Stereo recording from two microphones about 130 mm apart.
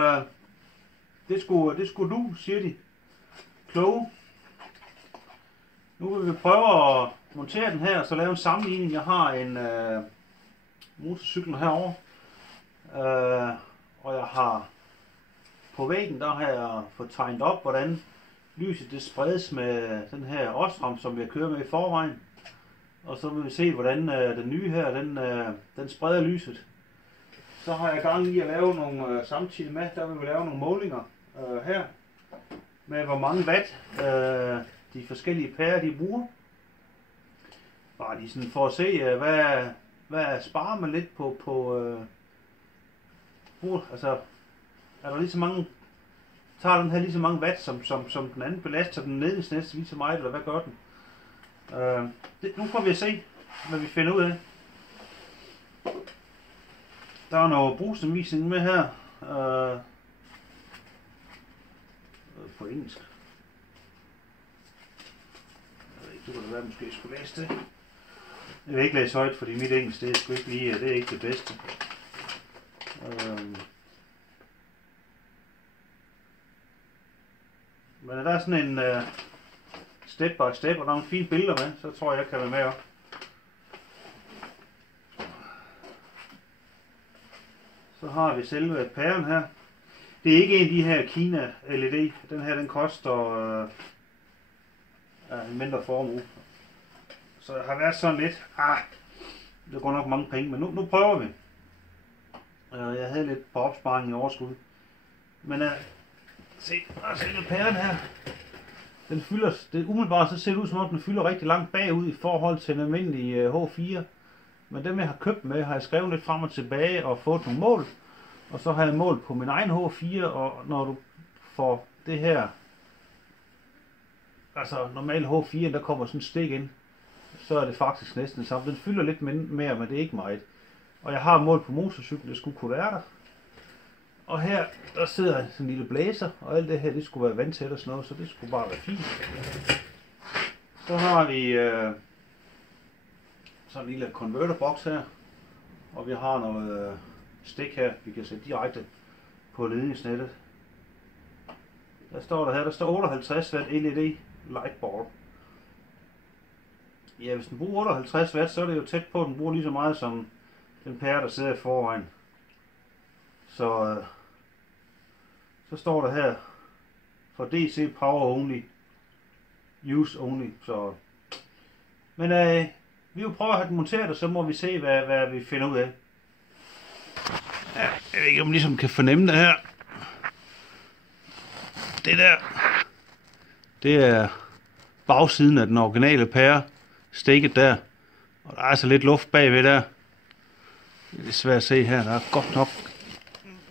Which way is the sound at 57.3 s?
15° left (ahead or behind).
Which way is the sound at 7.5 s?
15° left (ahead or behind).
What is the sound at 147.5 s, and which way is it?
Speech, 15° left (ahead or behind).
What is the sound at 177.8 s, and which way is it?
Speech, 10° left (ahead or behind).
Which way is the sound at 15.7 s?
15° left (ahead or behind).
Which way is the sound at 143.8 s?
5° left (ahead or behind).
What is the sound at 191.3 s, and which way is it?
Speech, 5° left (ahead or behind).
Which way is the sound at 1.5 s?
15° left (ahead or behind).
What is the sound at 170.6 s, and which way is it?
Speech, 10° left (ahead or behind).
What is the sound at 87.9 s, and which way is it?
Speech, 15° left (ahead or behind).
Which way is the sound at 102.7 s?
15° left (ahead or behind).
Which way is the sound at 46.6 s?
15° left (ahead or behind).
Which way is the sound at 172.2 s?
15° left (ahead or behind).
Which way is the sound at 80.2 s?
20° left (ahead or behind).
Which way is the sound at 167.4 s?
10° left (ahead or behind).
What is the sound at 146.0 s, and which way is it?
Speech, 10° left (ahead or behind).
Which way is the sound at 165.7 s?
10° left (ahead or behind).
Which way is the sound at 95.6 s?
10° left (ahead or behind).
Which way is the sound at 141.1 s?
10° left (ahead or behind).